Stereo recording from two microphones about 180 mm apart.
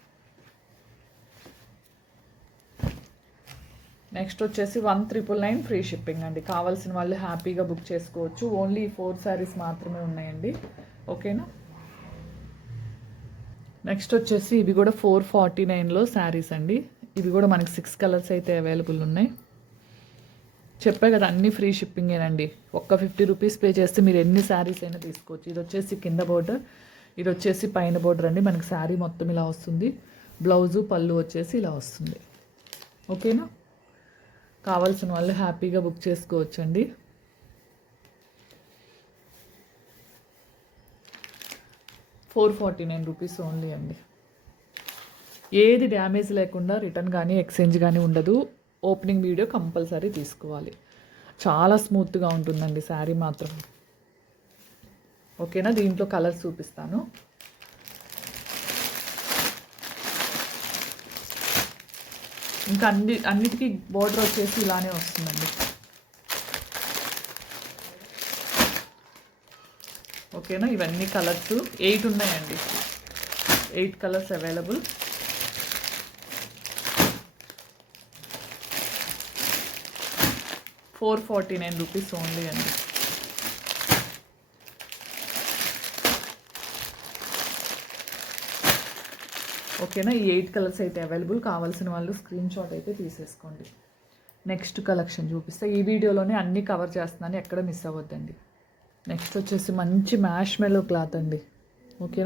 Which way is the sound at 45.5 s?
40° left (ahead or behind).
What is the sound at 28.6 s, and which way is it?
Speech, 15° left (ahead or behind).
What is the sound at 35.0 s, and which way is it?
Speech, 35° right (ahead or behind).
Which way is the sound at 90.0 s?
15° left (ahead or behind).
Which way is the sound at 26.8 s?
Centre (ahead or behind).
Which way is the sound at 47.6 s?
45° right (ahead or behind).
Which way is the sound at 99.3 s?
20° right (ahead or behind).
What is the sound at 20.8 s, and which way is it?
Speech, 45° right (ahead or behind).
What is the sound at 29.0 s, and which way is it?
Speech, 35° left (ahead or behind).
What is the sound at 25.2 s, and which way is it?
Speech, 10° right (ahead or behind).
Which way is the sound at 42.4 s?
40° left (ahead or behind).